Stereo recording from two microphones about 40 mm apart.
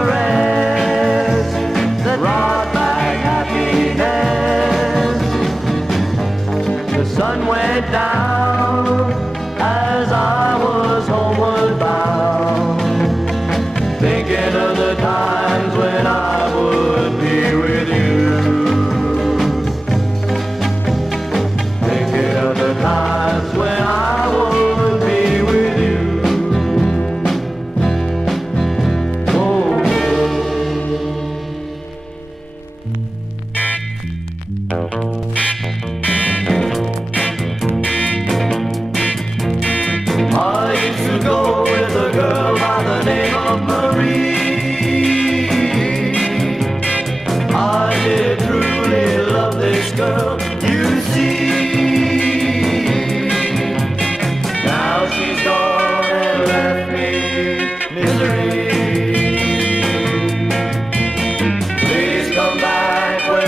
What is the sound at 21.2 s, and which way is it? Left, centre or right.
Music, centre.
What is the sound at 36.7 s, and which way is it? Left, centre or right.
Music, centre.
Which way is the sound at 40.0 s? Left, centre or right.
Centre.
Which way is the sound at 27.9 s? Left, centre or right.
Centre.